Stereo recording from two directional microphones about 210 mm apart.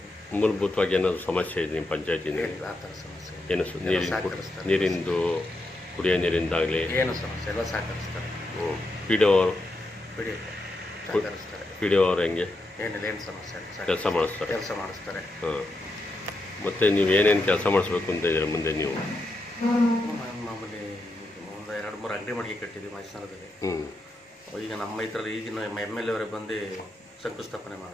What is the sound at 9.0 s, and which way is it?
Speech, 5° left (ahead or behind).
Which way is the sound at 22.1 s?
5° left (ahead or behind).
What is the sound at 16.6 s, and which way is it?
Speech, 10° left (ahead or behind).